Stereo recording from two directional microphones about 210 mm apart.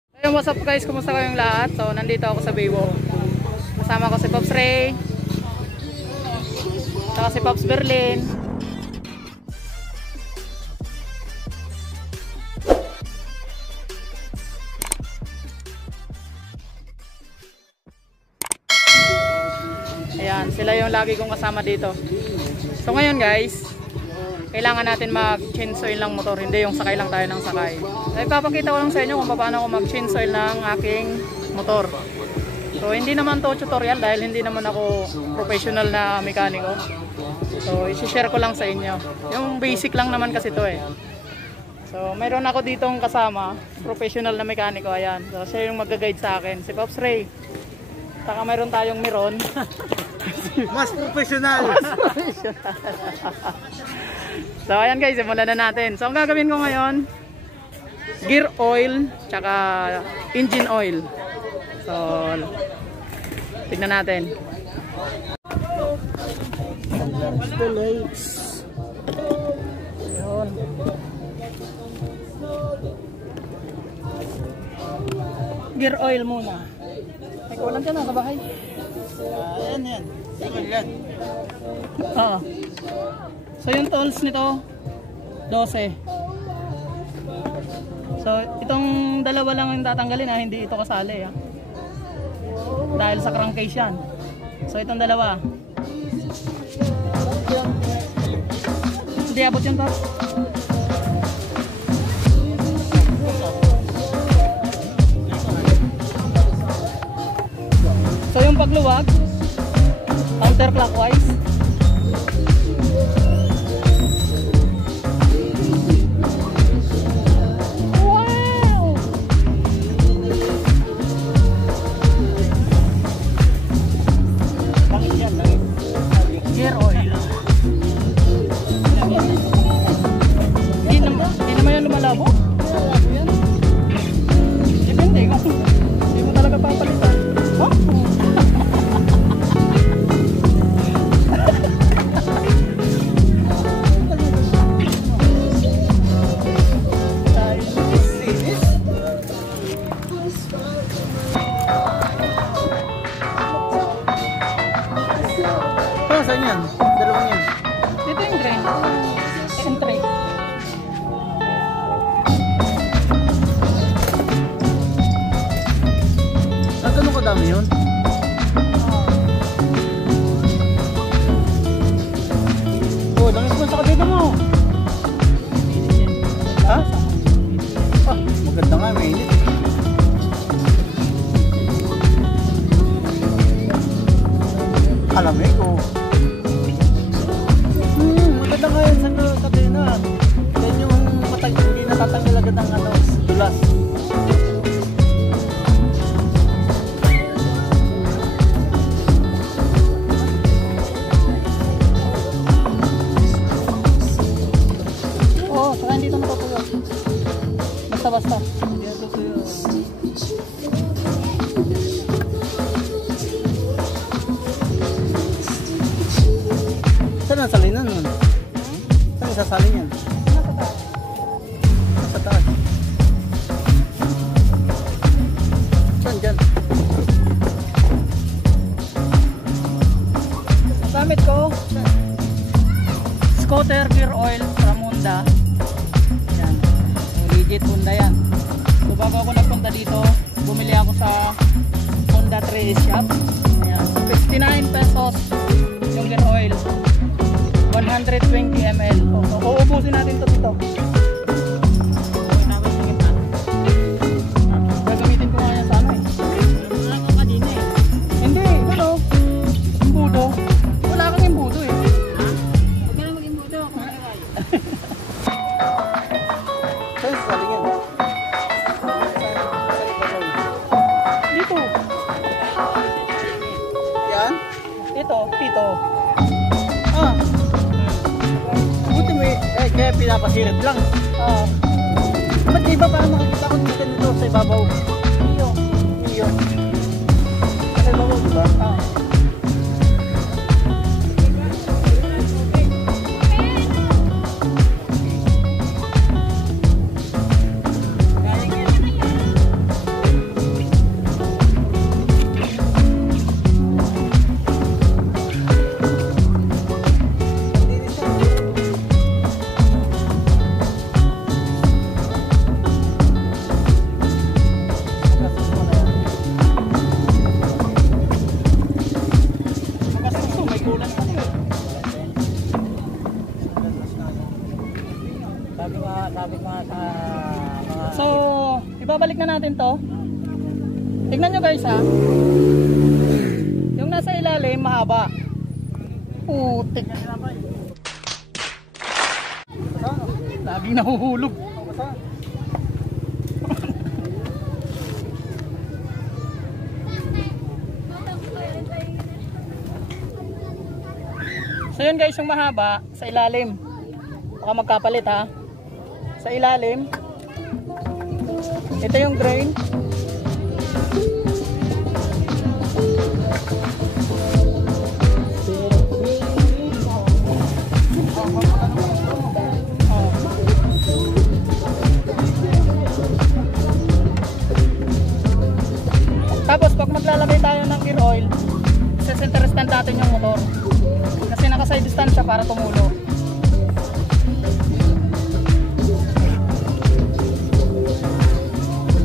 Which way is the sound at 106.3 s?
Centre (ahead or behind).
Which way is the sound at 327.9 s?
35° right (ahead or behind).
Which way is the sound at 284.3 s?
Centre (ahead or behind).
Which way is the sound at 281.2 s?
Centre (ahead or behind).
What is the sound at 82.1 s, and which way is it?
Speech, 40° right (ahead or behind).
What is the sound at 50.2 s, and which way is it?
Music, 10° right (ahead or behind).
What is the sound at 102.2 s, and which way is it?
Music, centre (ahead or behind).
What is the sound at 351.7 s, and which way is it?
Speech, 30° right (ahead or behind).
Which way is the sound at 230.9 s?
25° right (ahead or behind).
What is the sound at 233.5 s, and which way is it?
Music, 30° right (ahead or behind).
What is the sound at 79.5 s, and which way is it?
Speech, 30° right (ahead or behind).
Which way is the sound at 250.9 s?
Centre (ahead or behind).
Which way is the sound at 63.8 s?
Centre (ahead or behind).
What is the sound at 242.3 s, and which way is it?
Music, 30° right (ahead or behind).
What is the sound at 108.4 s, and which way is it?
Speech, 35° right (ahead or behind).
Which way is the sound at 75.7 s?
35° right (ahead or behind).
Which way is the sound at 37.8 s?
Centre (ahead or behind).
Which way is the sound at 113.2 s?
Centre (ahead or behind).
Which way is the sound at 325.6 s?
10° right (ahead or behind).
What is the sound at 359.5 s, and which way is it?
Music, centre (ahead or behind).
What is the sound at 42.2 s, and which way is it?
Speech, 5° right (ahead or behind).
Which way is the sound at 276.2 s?
Centre (ahead or behind).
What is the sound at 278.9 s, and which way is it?
Speech, 5° left (ahead or behind).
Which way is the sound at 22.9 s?
Centre (ahead or behind).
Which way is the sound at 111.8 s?
Centre (ahead or behind).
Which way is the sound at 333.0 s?
50° right (ahead or behind).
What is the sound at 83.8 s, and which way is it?
Speech, 35° right (ahead or behind).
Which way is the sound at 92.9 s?
35° right (ahead or behind).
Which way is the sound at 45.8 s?
5° right (ahead or behind).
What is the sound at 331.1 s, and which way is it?
Speech, 30° right (ahead or behind).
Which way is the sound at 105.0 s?
Centre (ahead or behind).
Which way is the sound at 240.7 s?
30° right (ahead or behind).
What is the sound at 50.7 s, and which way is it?
Speech, 15° left (ahead or behind).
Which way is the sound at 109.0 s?
Centre (ahead or behind).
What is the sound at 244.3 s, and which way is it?
Music, 30° right (ahead or behind).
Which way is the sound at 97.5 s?
Centre (ahead or behind).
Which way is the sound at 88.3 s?
35° right (ahead or behind).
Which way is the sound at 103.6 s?
Centre (ahead or behind).